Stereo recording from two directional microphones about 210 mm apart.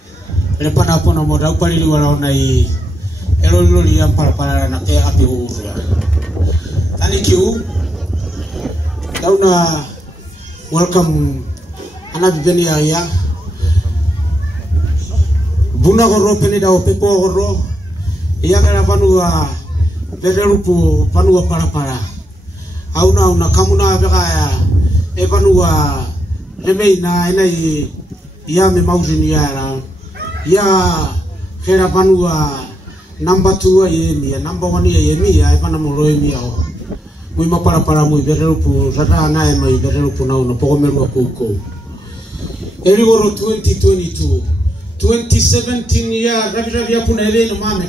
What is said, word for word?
Lepana pona mo daw pali wala na i ero lo liam para para na ke api ura. Tani kiu daw na welcome ana bibeni ya. Buna goro peni daw pepo goro. Iya kana panua bederupu panua para para. Auna una kamuna beka ya e panua lemeina ina i ia me mauzini ya ya kera panua number two ye mi number one ye mi ai pana molo mi ao mui mapara para mui bererupu sata na e mai bererupu na no pogomeru akuko erigoro twenty twenty-two twenty seventeen ya rabira ya puna ele no mame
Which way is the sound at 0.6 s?
15° left (ahead or behind).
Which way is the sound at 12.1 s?
20° left (ahead or behind).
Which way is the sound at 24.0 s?
15° left (ahead or behind).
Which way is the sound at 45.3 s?
30° left (ahead or behind).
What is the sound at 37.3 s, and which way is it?
A man's voice, 15° left (ahead or behind).